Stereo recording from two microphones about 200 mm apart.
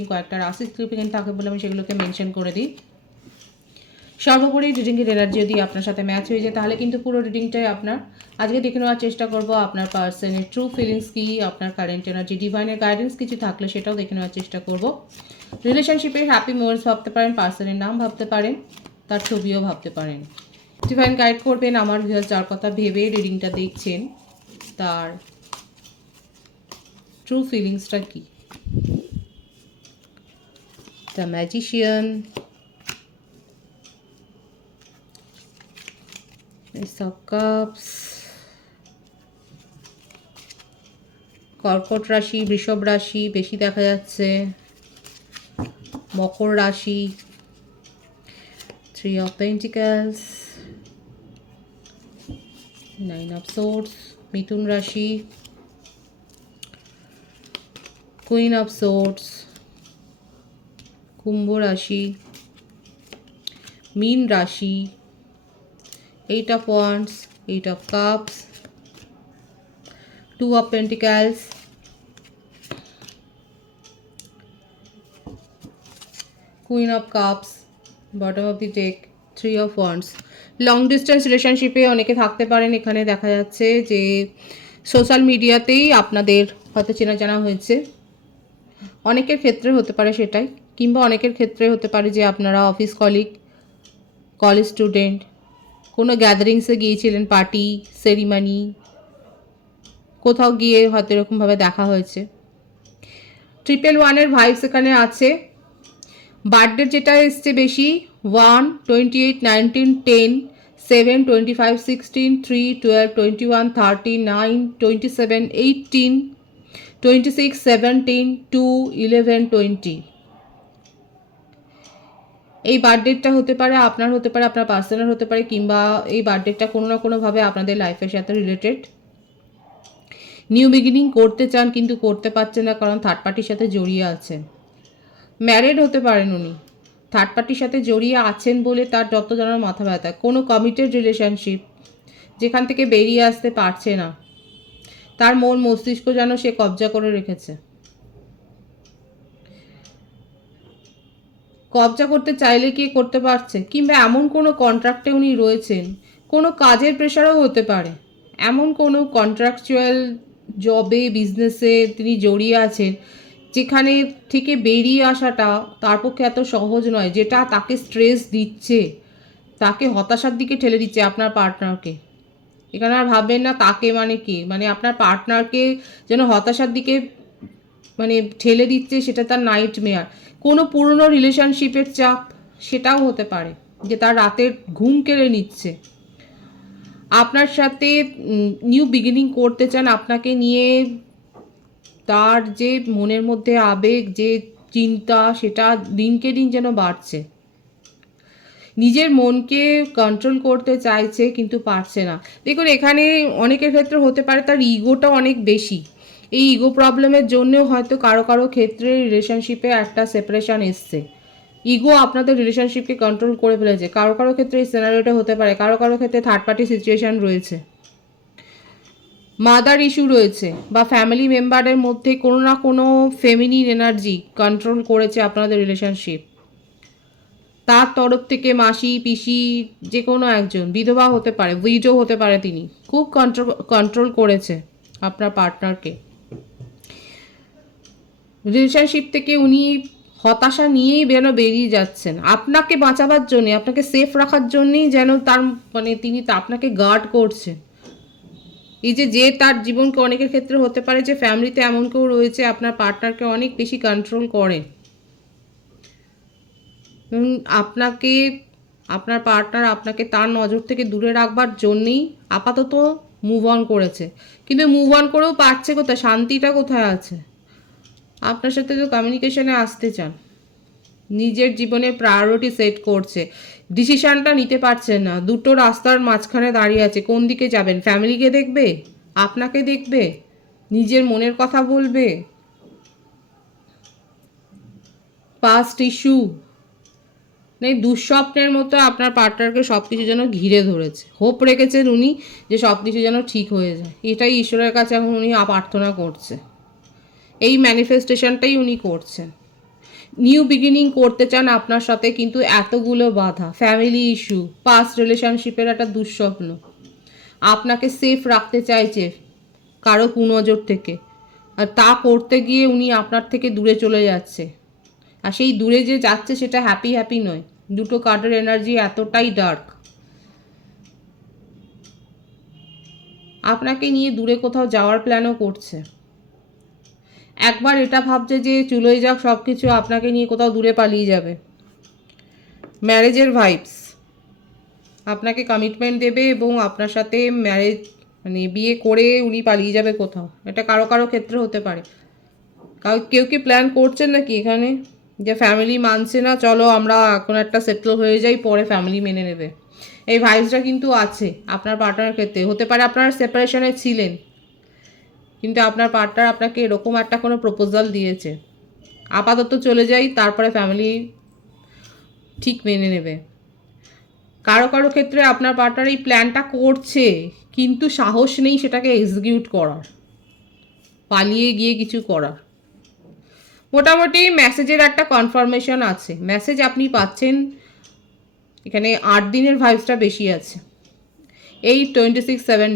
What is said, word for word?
কয়েকটা রাশি স্ক্রিপ্টিং থাকে বলে আমি সেগুলোকে মেনশন করে দিই। সর্বোপরি রিডিংয়ের এনার্জি যদি আপনার সাথে ম্যাচ হয়ে যায় তাহলে কিন্তু পুরো রিডিংটাই আপনার। আজকে দেখে নেওয়ার চেষ্টা করব আপনার পার্সনের ট্রু ফিলিংস কী, আপনার কারেন্ট এনার্জি, ডিভাইনের গাইডেন্স কিছু থাকলে সেটাও দেখে নেওয়ার চেষ্টা করব। রিলেশনশিপের হ্যাপি মোমেন্টস ভাবতে পারেন, পার্সনের নাম ভাবতে পারেন, তার ছবিও ভাবতে পারেন। ডিভাইন গাইড করবেন আমার ভিউয়ার্স যার কথা ভেবে রিডিংটা দেখছেন, তার ট্রু ফিলিংসটা কী। The magician, Ace of Cups, কর্কট রাশি, বৃষভ রাশি বেশি দেখা যাচ্ছে, মকর রাশি, three of pentacles, nine of swords, মিথুন রাশি, কুইন অফ সোর্ডস, কুম্ভ রাশি, মীন রাশি, eight of wands, eight of cups, two of pentacles, queen of cups, bottom of the day, three of wands. Long distance রিলেশনশিপে অনেকে থাকতে পারেন। এখানে দেখা যাচ্ছে যে সোশ্যাল মিডিয়াতেই আপনাদের হয়তো চেনা জানা হয়েছে, অনেকের ক্ষেত্রে হতে পারে সেটাই, কিংবা অনেকের ক্ষেত্রে হতে পারে যে আপনারা অফিস কলিগ, কলেজ স্টুডেন্ট, কোনো গ্যাদারিংসে গিয়েছিলেন, পার্টি, সেরিমানি, কোথাও গিয়ে হয়তো এরকমভাবে দেখা হয়েছে। ট্রিপল ওয়ানের ভাইবস এখানে আছে। বার্থডে যেটা এসছে বেশি, one, twenty eight, nineteen, ten, seven, twenty five, sixteen, three, twelve, twenty one, thirty, nine, twenty seven, eighteen, twenty six, seventeen, two, eleven, twenty. এই বার্থডেটা হতে পারে আপনার, হতে পারে আপনার পার্সোনাল, হতে পারে কিংবা এই বার্থডেটা কোনো না কোনোভাবে আপনাদের লাইফের সাথে রিলেটেড। নিউ বিগিনিং করতে চান কিন্তু করতে পারছেন না কারণ থার্ড পার্টির সাথে জড়িয়ে আছেন। ম্যারিড হতে পারেন উনি, থার্ড পার্টির সাথে জড়িয়ে আছেন বলে তার যত জনের মাথা ব্যথা। কোনো কমিটেড রিলেশনশিপ যেখান থেকে বেরিয়ে আসতে পারছে না, তার মন মস্তিষ্ক যেন সে কবজা করে রেখেছে। কবজা করতে চাইলে কি করতে পারছে, কিংবা এমন কোনো কন্ট্রাক্টে উনি রয়েছেন, কোনো কাজের প্রেশারও হতে পারে, এমন কোনো কন্ট্রাকচুয়াল জবে, বিজনেসে তিনি জড়িয়ে আছেন যেখানে থেকে বেরিয়ে আসাটা তার পক্ষে এত সহজ নয়, যেটা তাকে স্ট্রেস দিচ্ছে, তাকে হতাশার দিকে ঠেলে দিচ্ছে আপনার পার্টনারকে। এখানে আর ভাববেন না তাকে মানে কি, মানে আপনার পার্টনারকে যেন হতাশার দিকে মানে ঠেলে দিচ্ছে, সেটা তার নাইট মেয়ার। কোনো পুরনো রিলেশনশিপের চাপ, সেটাও হতে পারে যে তার রাতের ঘুম কেড়ে নিচ্ছে। আপনার সাথে নিউ বিগিনিং করতে চান, আপনাকে নিয়ে তার যে মনের মধ্যে আবেগ, যে চিন্তা, সেটা দিনকে দিন যেন বাড়ছে। নিজের মনকে কন্ট্রোল করতে চাইছে কিন্তু পারছে না। দেখুন এখানে অনেকের ক্ষেত্রে হতে পারে তার ইগোটা অনেক বেশি, এই ইগো প্রবলেমের জন্যও হয়তো কারো কারো ক্ষেত্রে রিলেশনশিপে একটা সেপারেশন এসছে। ইগো আপনাদের রিলেশনশিপকে কন্ট্রোল করে ফেলেছে। কারো কারো ক্ষেত্রে এই সিনারিওটা হতে পারে, কারো কারো ক্ষেত্রে থার্ড পার্টি সিচুয়েশান রয়েছে, মাদার ইস্যু রয়েছে, বা ফ্যামিলি মেম্বারের মধ্যে কোনো না কোনো ফেমিনিন এনার্জি কন্ট্রোল করেছে আপনাদের রিলেশনশিপ। তার তরফ থেকে মাসি পিসি যে কোনো একজন, বিধবা হতে পারে, উইডো হতে পারে, তিনি খুব কন্ট্রোল কন্ট্রোল করেছে আপনার পার্টনারকে। রিলেশনশিপ থেকে উনি হতাশা নিয়েই যেন বেরিয়ে যাচ্ছেন, আপনাকে বাঁচাবার জন্যে, আপনাকে সেফ রাখার জন্যেই যেন তার মানে তিনি আপনাকে গার্ড করছেন। এই যে যে তার জীবনকে, অনেকের ক্ষেত্রে হতে পারে যে ফ্যামিলিতে এমন কেউ রয়েছে আপনার পার্টনারকে অনেক বেশি কন্ট্রোল করে, আপনাকে আপনার পার্টনার আপনাকে তার নজর থেকে দূরে রাখবার জন্যেই আপাতত মুভ অন করেছে। কিন্তু মুভ অন করেও পারছে কোথায়, শান্তিটা কোথায় আছে? আপনার সাথে তো কমিউনিকেশনে আসতে চান, নিজের জীবনে প্রায়োরিটি সেট করছে, ডিসিশানটা নিতে পারছেন না, দুটো রাস্তার মাঝখানে দাঁড়িয়ে আছে। কোন দিকে যাবেন? ফ্যামিলিকে দেখবে, আপনাকে দেখবে, নিজের মনের কথা বলবে, পাস্ট ইস্যু নেই, দুঃস্বপ্নের মতো আপনার পার্টনারকে সব কিছু যেন ঘিরে ধরেছে। হোপ রেখেছেন উনি যে সব কিছু যেন ঠিক হয়ে যায়, এটাই ঈশ্বরের কাছে এখন উনি প্রার্থনা করছে, এই ম্যানিফেস্টেশনটাই উনি করছেন। নিউ বিগিনিং করতে চান আপনার সাথে, কিন্তু এতগুলো বাধা, ফ্যামিলি ইস্যু, পাস্ট রিলেশনশিপের একটা দুঃস্বপ্ন, আপনাকে সেফ রাখতে চাইছে কারো কুনজর থেকে, আর তা করতে গিয়ে উনি আপনার থেকে দূরে চলে যাচ্ছে। আর সেই দূরে যে যাচ্ছে সেটা হ্যাপি হ্যাপি নয়। দুটো কার্ডের এনার্জি এতটাই ডার্ক, আপনাকে নিয়ে দূরে কোথাও যাওয়ার প্ল্যানও করছে। একবার এটা ভাবছে যে চলেই যাক সব কিছু, আপনাকে নিয়ে কোথাও দূরে পালিয়ে যাবে। ম্যারেজের ভাইবস, আপনাকে কমিটমেন্ট দেবে এবং আপনার সাথে ম্যারেজ মানে বিয়ে করে উনি পালিয়ে যাবে কোথাও, এটা কারো কারো ক্ষেত্রে হতে পারে। কাউ কেউ কি প্ল্যান করছেন নাকি এখানে যে ফ্যামিলি মানছে না, চলো আমরা এখন একটা সেটেল হয়ে যাই, পরে ফ্যামিলি মেনে নেবে? এই ভাইবসটা কিন্তু আছে আপনার পার্টনারের ক্ষেত্রে। হতে পারে আপনারা সেপারেশনে ছিলেন, কিন্তু আপনার পার্টনার আপনাকে এরকম একটা কোনো প্রপোজাল দিয়েছে, আপাতত চলে যাই, তারপরে ফ্যামিলি ঠিক মেনে নেবে। কারো কারো ক্ষেত্রে আপনার পার্টনার এই প্ল্যানটা করছে, কিন্তু সাহস নেই সেটাকে এক্সিকিউট করার, পালিয়ে গিয়ে কিছু করার। মোটামুটি মেসেজের একটা কনফার্মেশন আছে, মেসেজ আপনি পাচ্ছেন। এখানে আট দিনের ভাইবসটা বেশি আছে, এই টোয়েন্টি সিক্স সেভেন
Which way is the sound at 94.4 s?
50° left (ahead or behind).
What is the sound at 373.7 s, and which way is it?
Speech, 55° left (ahead or behind).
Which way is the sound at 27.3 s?
55° left (ahead or behind).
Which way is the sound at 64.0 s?
55° left (ahead or behind).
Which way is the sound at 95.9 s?
50° left (ahead or behind).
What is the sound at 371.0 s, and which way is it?
Speech, 55° left (ahead or behind).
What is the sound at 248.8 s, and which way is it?
A woman's voice, 50° left (ahead or behind).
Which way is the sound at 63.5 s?
55° left (ahead or behind).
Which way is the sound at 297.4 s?
55° left (ahead or behind).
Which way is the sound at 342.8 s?
55° left (ahead or behind).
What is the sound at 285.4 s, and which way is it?
Speech, 55° left (ahead or behind).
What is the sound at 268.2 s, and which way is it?
Speech, 55° left (ahead or behind).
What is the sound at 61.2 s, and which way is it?
Speech, 50° left (ahead or behind).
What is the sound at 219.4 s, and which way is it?
Speech, 55° left (ahead or behind).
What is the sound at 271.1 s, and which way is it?
Speech, 55° left (ahead or behind).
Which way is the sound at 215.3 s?
55° left (ahead or behind).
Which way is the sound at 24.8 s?
55° left (ahead or behind).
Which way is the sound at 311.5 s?
55° left (ahead or behind).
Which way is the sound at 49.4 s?
55° left (ahead or behind).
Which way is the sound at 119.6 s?
55° left (ahead or behind).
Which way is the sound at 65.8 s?
55° left (ahead or behind).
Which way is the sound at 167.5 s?
55° left (ahead or behind).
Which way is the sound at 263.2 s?
50° left (ahead or behind).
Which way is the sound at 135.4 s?
55° left (ahead or behind).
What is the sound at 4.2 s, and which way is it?
A woman's voice, 55° left (ahead or behind).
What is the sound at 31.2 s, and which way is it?
Speech, 45° left (ahead or behind).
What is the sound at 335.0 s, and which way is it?
Speech, 55° left (ahead or behind).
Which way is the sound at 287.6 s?
55° left (ahead or behind).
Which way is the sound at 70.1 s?
55° left (ahead or behind).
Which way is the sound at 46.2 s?
55° left (ahead or behind).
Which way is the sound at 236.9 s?
55° left (ahead or behind).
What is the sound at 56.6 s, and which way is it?
Squish, 50° left (ahead or behind).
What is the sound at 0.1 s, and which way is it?
A woman's voice, 55° left (ahead or behind).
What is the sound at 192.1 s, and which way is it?
Speech, 55° left (ahead or behind).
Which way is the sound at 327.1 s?
55° left (ahead or behind).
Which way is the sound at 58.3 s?
50° left (ahead or behind).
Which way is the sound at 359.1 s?
55° left (ahead or behind).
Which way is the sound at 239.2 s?
55° left (ahead or behind).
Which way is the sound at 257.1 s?
50° left (ahead or behind).